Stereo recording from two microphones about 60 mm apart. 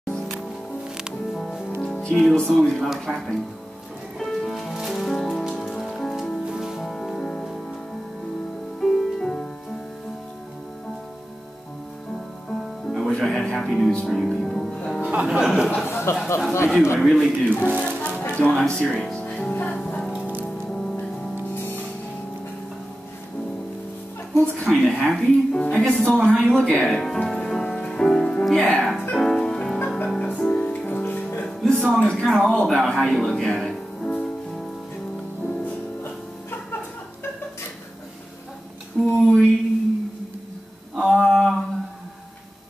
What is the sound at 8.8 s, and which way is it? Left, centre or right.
Music, centre.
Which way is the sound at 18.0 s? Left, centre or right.
Left.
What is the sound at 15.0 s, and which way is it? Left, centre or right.
Music, right.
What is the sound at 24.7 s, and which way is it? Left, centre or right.
A woman's voice, centre.